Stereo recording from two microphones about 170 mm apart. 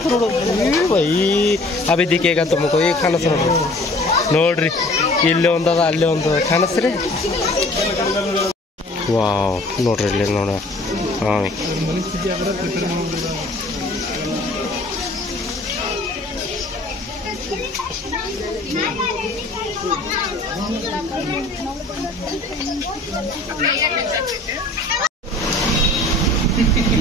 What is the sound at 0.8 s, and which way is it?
Speech, 10° left (ahead or behind).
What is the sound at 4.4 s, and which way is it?
Speech, 10° left (ahead or behind).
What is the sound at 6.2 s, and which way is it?
Speech, 20° left (ahead or behind).